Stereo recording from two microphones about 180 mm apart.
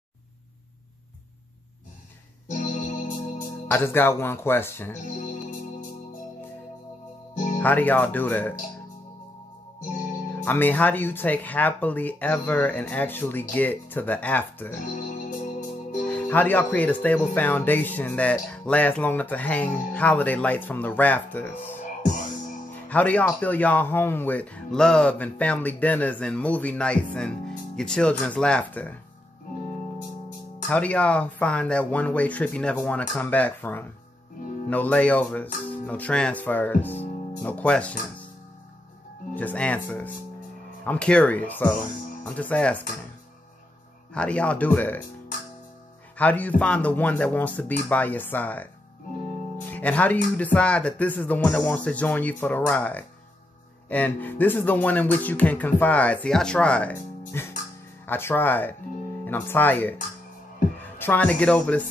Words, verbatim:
I just got one question. How do y'all do that? I mean, how do you take happily ever and actually get to the after? How do y'all create a stable foundation that lasts long enough to hang holiday lights from the rafters? How do y'all fill y'all home with love and family dinners and movie nights and your children's laughter? How do y'all find that one-way trip you never want to come back from? No layovers, no transfers, no questions, just answers. I'm curious, so I'm just asking. How do y'all do that? How do you find the one that wants to be by your side? And how do you decide that this is the one that wants to join you for the ride? And this is the one in which you can confide. See, I tried. I tried, and I'm tired. Trying to get over this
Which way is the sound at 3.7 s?
10° left (ahead or behind).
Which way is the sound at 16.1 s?
10° left (ahead or behind).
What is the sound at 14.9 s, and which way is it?
Organ, 45° left (ahead or behind).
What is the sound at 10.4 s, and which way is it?
Speech, 10° left (ahead or behind).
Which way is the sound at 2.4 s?
45° left (ahead or behind).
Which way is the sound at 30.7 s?
5° left (ahead or behind).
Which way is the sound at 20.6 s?
10° left (ahead or behind).